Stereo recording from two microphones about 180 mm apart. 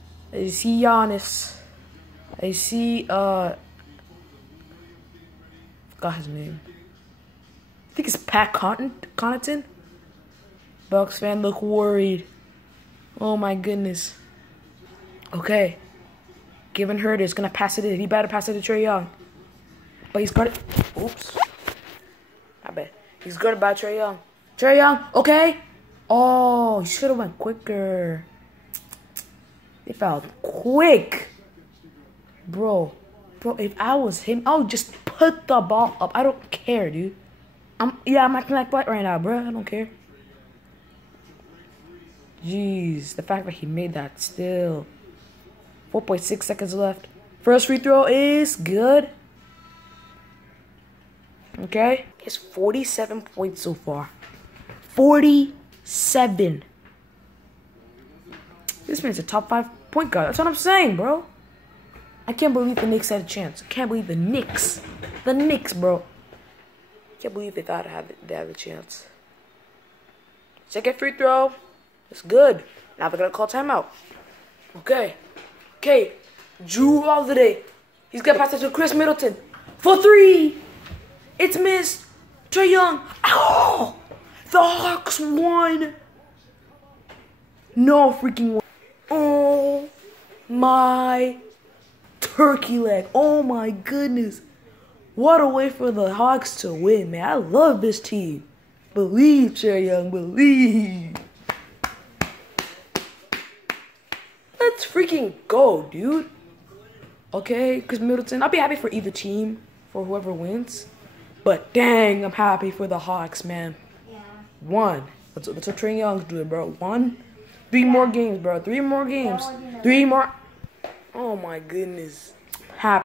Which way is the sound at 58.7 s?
10° right (ahead or behind).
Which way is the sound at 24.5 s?
20° right (ahead or behind).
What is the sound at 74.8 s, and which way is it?
Speech, 10° right (ahead or behind).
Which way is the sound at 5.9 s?
15° right (ahead or behind).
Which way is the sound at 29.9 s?
15° right (ahead or behind).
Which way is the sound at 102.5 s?
20° left (ahead or behind).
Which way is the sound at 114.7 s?
5° right (ahead or behind).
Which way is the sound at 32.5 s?
20° right (ahead or behind).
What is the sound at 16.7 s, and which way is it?
A woman's voice, 10° right (ahead or behind).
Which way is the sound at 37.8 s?
15° right (ahead or behind).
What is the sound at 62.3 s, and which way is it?
Speech, 20° right (ahead or behind).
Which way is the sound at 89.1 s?
Centre (ahead or behind).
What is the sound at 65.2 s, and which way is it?
Speech, 15° right (ahead or behind).